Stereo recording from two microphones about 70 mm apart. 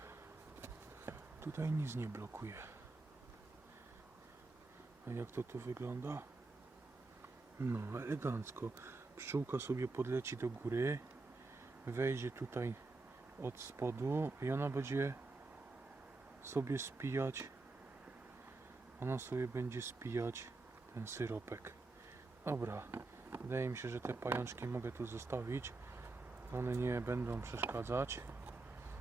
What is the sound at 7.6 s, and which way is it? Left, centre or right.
Speech, right.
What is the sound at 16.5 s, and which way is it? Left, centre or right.
Speech, right.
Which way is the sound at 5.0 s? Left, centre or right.
Right.